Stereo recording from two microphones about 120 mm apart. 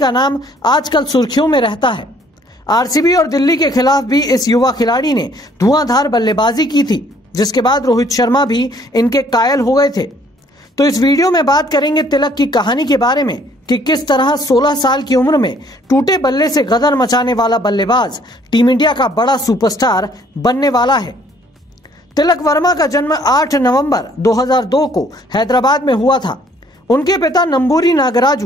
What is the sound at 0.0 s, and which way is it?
Speech, 35° left (ahead or behind).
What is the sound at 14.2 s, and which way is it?
A woman's voice, 30° left (ahead or behind).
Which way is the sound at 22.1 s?
30° left (ahead or behind).